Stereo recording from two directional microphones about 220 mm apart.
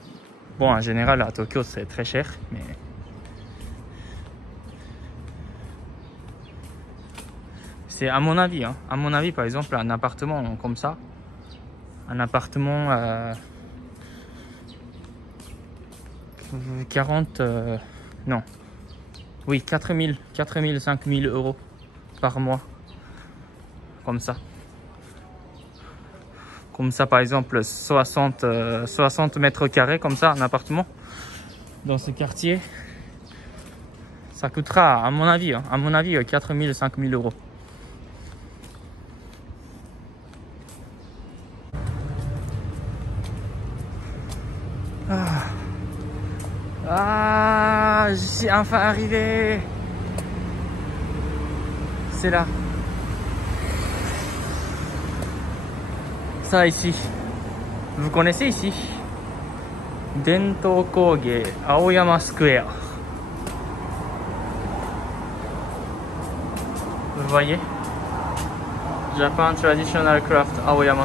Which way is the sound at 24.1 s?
5° right (ahead or behind).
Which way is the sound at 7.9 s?
5° right (ahead or behind).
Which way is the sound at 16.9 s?
20° right (ahead or behind).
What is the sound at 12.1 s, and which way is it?
Speech, 10° right (ahead or behind).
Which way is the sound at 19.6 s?
15° right (ahead or behind).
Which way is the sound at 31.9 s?
35° right (ahead or behind).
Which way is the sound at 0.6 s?
15° right (ahead or behind).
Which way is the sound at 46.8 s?
10° right (ahead or behind).